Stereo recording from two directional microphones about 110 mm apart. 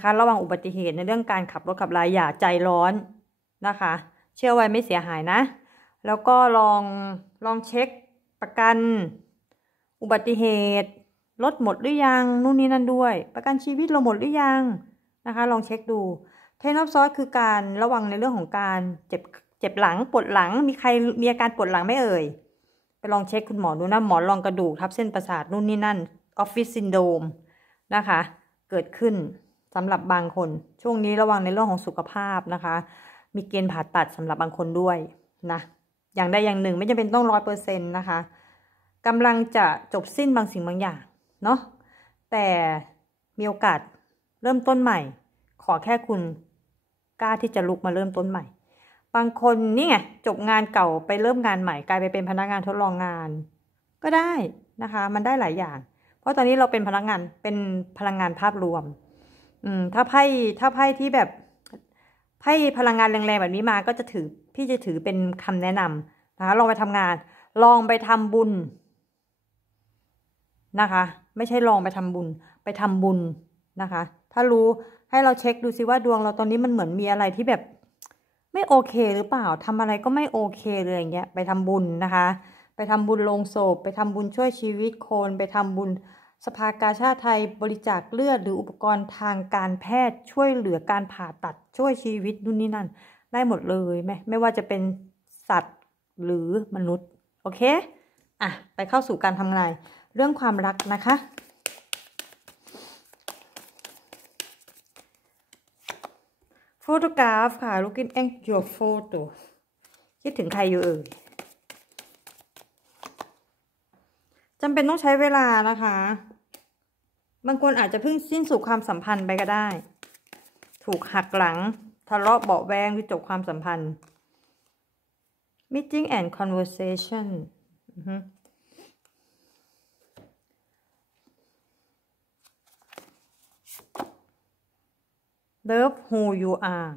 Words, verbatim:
คะระวังอุบัติเหตุในเรื่องการขับรถขับราอย่าใจร้อนนะคะเชื่อไว้ไม่เสียหายนะแล้วก็ลองลองเช็คประกันอุบัติเหตุรถหมดหรือยังนู่นนี่นั่นด้วยประกันชีวิตเราหมดหรือยังนะคะลองเช็คดูเทนอฟซอสคือการระวังในเรื่องของการเจ็บเจ็บหลังปวดหลังมีใครมีอาการปวดหลังไม่เอ่ยไปลองเช็คคุณหมอดูนะหมอนรองกระดูกทับเส้นประสาทนู่นนี่นั่นออฟฟิศซินโดรมนะคะเกิดขึ้นสำหรับบางคนช่วงนี้ระวังในเรื่องของสุขภาพนะคะมีเกณฑ์ผ่าตัดสำหรับบางคนด้วยนะอย่างใดอย่างหนึ่งไม่จำเป็นต้องร้อยเปอร์เซ็นต์นะคะกำลังจะจบสิ้นบางสิ่งบางอย่างเนาะแต่มีโอกาสเริ่มต้นใหม่ขอแค่คุณกล้าที่จะลุกมาเริ่มต้นใหม่บางคนนี่ไงจบงานเก่าไปเริ่มงานใหม่กลายไปเป็นพนักงานทดลองงานก็ได้นะคะมันได้หลายอย่างเพราะตอนนี้เราเป็นพนักงานเป็นพลังงานภาพรวมอืมถ้าไพ่ถ้าไพ่ที่แบบไพ่พลังงานแรงๆแบบนี้มาก็จะถือพี่จะถือเป็นคำแนะนำนะคะลองไปทำงานลองไปทำบุญนะคะไม่ใช่ลองไปทำบุญไปทำบุญนะคะถ้ารู้ให้เราเช็คดูซิว่าดวงเราตอนนี้มันเหมือนมีอะไรที่แบบไม่โอเคหรือเปล่าทำอะไรก็ไม่โอเคเลยอย่างเงี้ยไปทำบุญนะคะไปทำบุญโรงศพไปทำบุญช่วยชีวิตคนไปทำบุญสภากาชาดไทยบริจาคเลือดหรืออุปกรณ์ทางการแพทย์ช่วยเหลือการผ่าตัดช่วยชีวิตนู่นนี่นั่นได้หมดเลยไหมไม่ว่าจะเป็นสัตว์หรือมนุษย์โอเคอ่ะไปเข้าสู่การทำงานเรื่องความรักนะคะโฟโตกราฟค่ะ looking at your photo คิดถึงใครอยู่เอ่ยจำเป็นต้องใช้เวลานะคะบางคนอาจจะเพิ่งสิ้นสุดความสัมพันธ์ไปก็ได้ถูกหักหลังทะเลาะเบาะแวงหรือจบความสัมพันธ์ meeting and conversation Love who you are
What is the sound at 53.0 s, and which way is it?
A woman's voice, 20° left (ahead or behind).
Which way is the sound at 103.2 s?
15° left (ahead or behind).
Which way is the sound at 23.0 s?
25° left (ahead or behind).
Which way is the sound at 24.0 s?
5° left (ahead or behind).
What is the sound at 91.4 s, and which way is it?
A woman's voice, 30° left (ahead or behind).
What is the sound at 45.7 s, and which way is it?
A woman's voice, 20° left (ahead or behind).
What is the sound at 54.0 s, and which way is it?
Speech, 5° left (ahead or behind).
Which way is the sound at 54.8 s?
25° left (ahead or behind).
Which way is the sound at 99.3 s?
35° left (ahead or behind).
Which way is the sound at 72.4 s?
20° left (ahead or behind).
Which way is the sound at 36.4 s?
15° left (ahead or behind).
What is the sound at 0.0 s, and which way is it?
A woman's voice, 15° left (ahead or behind).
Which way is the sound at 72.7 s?
15° left (ahead or behind).